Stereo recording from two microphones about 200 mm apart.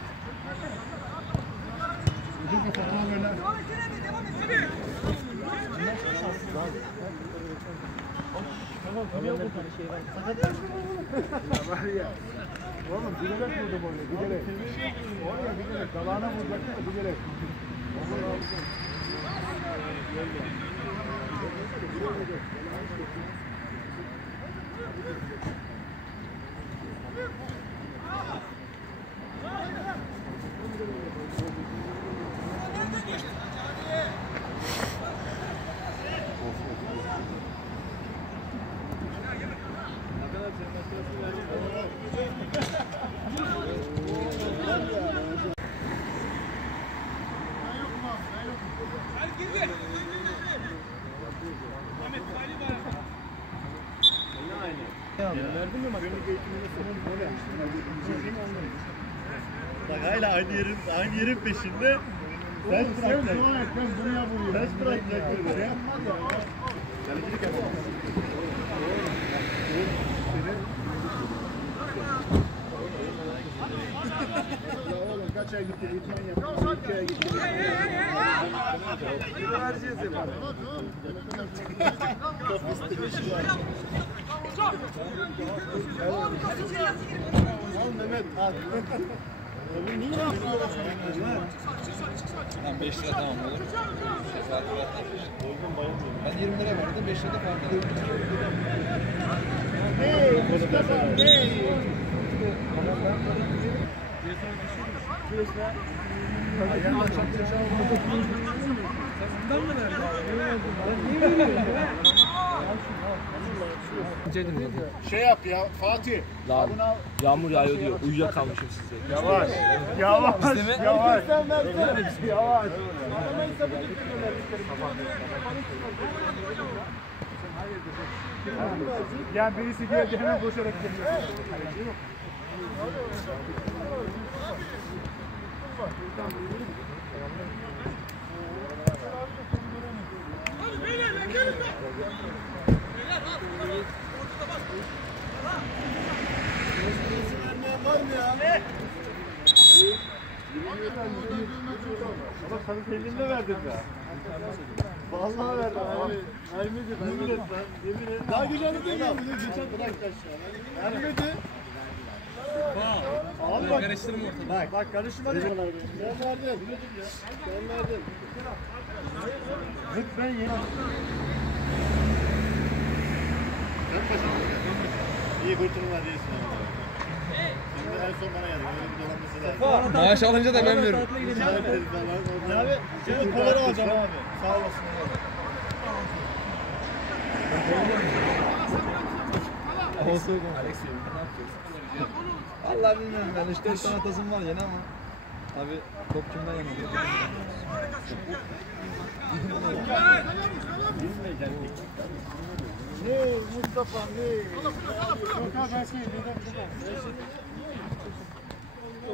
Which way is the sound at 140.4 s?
40° left (ahead or behind).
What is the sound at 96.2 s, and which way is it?
Speech, 40° right (ahead or behind).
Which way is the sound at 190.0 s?
55° right (ahead or behind).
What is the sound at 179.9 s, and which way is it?
A man's voice, 55° right (ahead or behind).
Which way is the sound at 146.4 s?
55° right (ahead or behind).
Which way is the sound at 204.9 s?
25° left (ahead or behind).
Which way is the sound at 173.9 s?
50° right (ahead or behind).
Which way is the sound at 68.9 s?
55° right (ahead or behind).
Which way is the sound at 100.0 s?
45° right (ahead or behind).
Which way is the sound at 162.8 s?
55° left (ahead or behind).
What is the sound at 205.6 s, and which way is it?
Speech, 45° left (ahead or behind).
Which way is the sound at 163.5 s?
60° left (ahead or behind).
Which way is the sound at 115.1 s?
45° left (ahead or behind).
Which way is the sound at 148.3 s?
50° left (ahead or behind).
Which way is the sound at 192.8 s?
55° right (ahead or behind).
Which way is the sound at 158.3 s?
30° left (ahead or behind).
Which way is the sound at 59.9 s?
45° right (ahead or behind).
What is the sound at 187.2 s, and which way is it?
Vehicle, 45° right (ahead or behind).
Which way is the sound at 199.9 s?
60° left (ahead or behind).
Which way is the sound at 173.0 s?
50° right (ahead or behind).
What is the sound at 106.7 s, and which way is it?
Speech, 55° right (ahead or behind).